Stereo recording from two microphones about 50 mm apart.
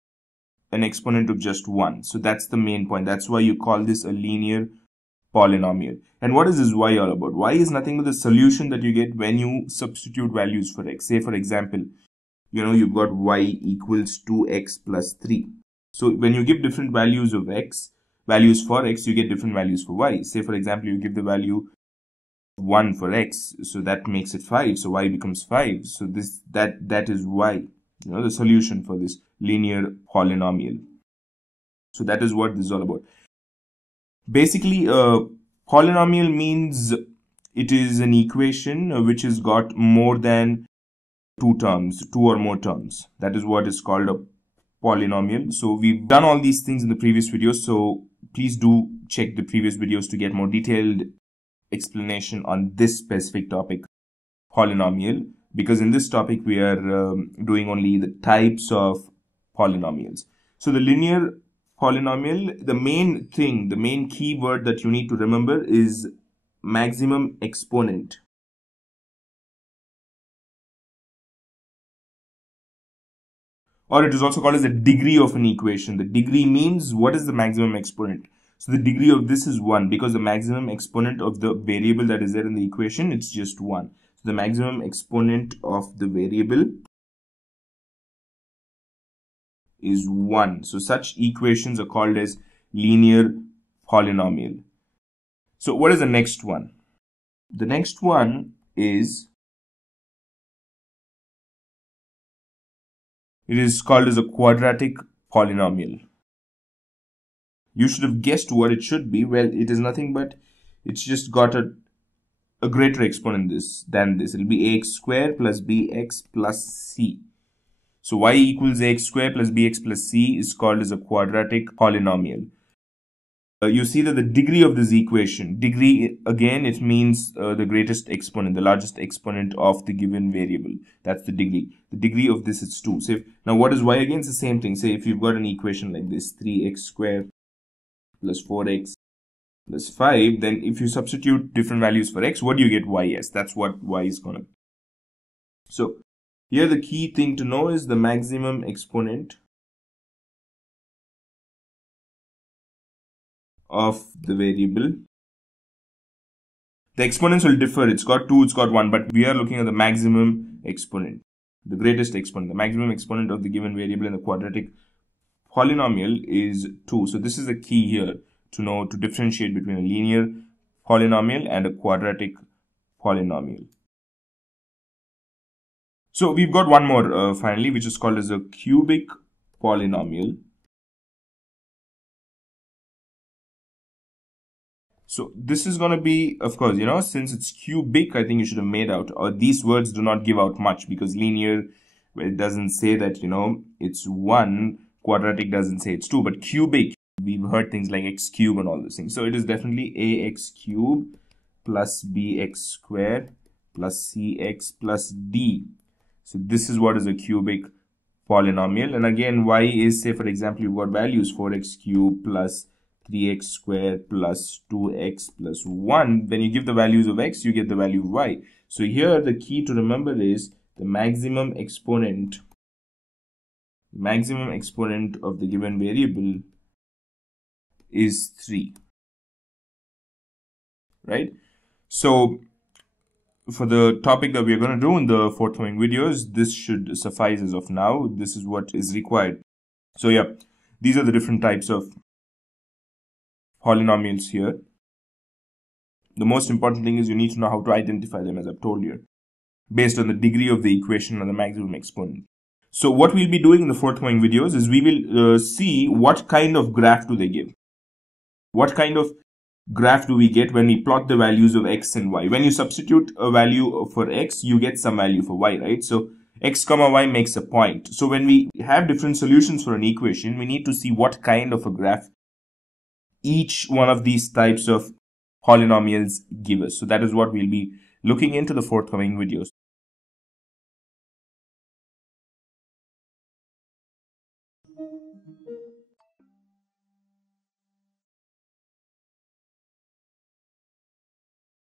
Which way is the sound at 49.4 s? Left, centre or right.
Left.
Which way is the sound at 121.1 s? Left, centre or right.
Left.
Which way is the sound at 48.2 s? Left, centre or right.
Left.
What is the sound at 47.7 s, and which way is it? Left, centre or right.
Speech, left.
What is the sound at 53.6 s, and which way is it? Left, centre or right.
Speech, left.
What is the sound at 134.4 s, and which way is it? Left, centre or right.
Speech, left.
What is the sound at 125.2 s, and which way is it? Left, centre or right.
Speech, left.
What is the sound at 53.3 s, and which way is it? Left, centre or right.
Speech, left.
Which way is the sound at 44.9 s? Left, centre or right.
Left.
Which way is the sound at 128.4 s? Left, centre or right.
Left.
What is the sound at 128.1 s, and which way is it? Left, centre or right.
Speech, left.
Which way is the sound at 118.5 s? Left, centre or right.
Left.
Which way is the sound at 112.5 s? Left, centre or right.
Left.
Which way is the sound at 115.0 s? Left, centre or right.
Left.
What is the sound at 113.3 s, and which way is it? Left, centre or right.
Speech, left.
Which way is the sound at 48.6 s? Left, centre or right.
Left.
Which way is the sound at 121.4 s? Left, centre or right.
Left.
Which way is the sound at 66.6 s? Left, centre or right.
Left.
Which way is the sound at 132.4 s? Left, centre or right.
Left.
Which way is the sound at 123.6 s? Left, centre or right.
Left.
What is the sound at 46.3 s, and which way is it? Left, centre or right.
Speech, left.